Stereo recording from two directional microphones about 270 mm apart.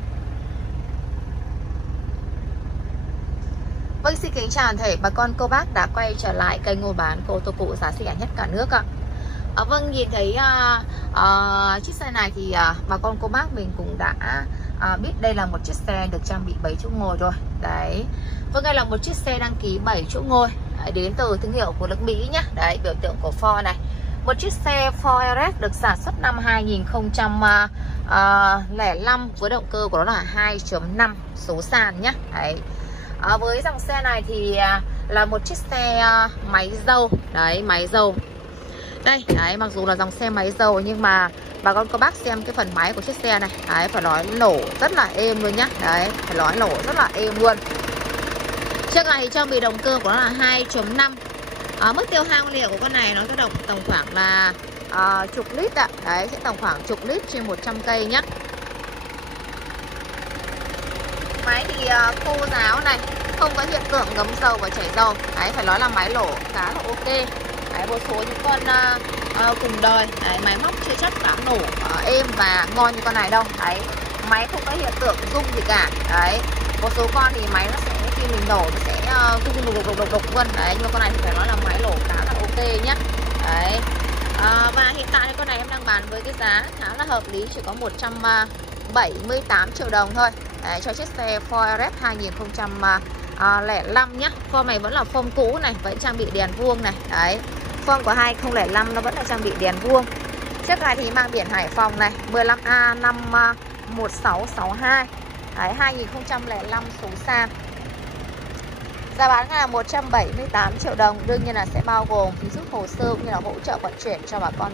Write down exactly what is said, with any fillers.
Vâng, xin kính chào thầy bà con cô bác đã quay trở lại kênh mua bán của ô tô cũ giá rẻ nhất cả nước ạ. À, vâng, nhìn thấy uh, uh, chiếc xe này thì uh, bà con cô bác mình cũng đã uh, biết đây là một chiếc xe được trang bị bảy chỗ ngồi rồi. Đấy. Vâng, đây là một chiếc xe đăng ký bảy chỗ ngồi đến từ thương hiệu của nước Mỹ nhá. Đấy, biểu tượng của Ford này. Một chiếc xe Ford Everest được sản xuất năm hai nghìn không trăm lẻ năm với động cơ của nó là hai chấm năm số sàn nhá. Đấy. À, với dòng xe này thì à, là một chiếc xe à, máy dầu. Đấy, máy dầu. Đây, đấy, mặc dù là dòng xe máy dầu nhưng mà bà con cô bác xem cái phần máy của chiếc xe này. Đấy, phải nói nổ rất là êm luôn nhá. Đấy, phải nói nổ rất là êm luôn. Chiếc này trang bị động cơ của nó là hai chấm năm. à, Mức tiêu hao liệu của con này nó dao động tổng khoảng là à, chục lít ạ. Đấy, sẽ tổng khoảng chục lít trên một trăm cây nhá. Máy thì uh, khô ráo này, không có hiện tượng ngấm dầu và chảy dầu. Đấy, phải nói là máy lổ khá là ok. Đấy, một số những con uh, uh, cùng đời, đấy, máy móc chưa chắc đã nổ uh, êm và ngon như con này đâu. Đấy, máy không có hiện tượng rung gì cả. Đấy, một số con thì máy nó sẽ khi mình nổ nó sẽ uh, rung đục đục đục đục luôn. Đấy, nhưng mà con này thì phải nói là máy lổ khá là ok nhá. Đấy, uh, và hiện tại con này em đang bán với cái giá khá là hợp lý, chỉ có một trăm bảy mươi tám triệu đồng thôi. Đấy, cho chiếc xe Ford Everest hai nghìn không trăm lẻ năm nhá. Form này vẫn là form cũ này, vẫn trang bị đèn vuông này. Đấy, form của hai nghìn không trăm lẻ năm nó vẫn là trang bị đèn vuông. Chiếc này thì mang biển Hải Phòng này, mười lăm A năm một sáu sáu hai. Đấy, hai nghìn không trăm lẻ năm số sàn. Giá bán là một trăm bảy mươi tám triệu đồng. Đương nhiên là sẽ bao gồm phí rút hồ sơ cũng như là hỗ trợ vận chuyển cho bà con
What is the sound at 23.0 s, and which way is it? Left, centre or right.
Speech, centre.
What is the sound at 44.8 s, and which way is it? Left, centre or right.
Speech, centre.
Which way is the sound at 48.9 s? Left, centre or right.
Centre.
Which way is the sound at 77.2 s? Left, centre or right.
Centre.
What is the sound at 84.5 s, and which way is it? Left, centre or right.
Speech, left.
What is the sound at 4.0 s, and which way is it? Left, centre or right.
A woman's voice, centre.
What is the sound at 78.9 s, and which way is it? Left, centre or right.
Vehicle, centre.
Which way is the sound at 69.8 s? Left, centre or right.
Left.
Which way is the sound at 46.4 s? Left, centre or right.
Centre.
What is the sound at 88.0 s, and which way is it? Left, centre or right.
Speech, centre.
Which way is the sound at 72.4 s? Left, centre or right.
Centre.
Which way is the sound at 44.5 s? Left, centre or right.
Centre.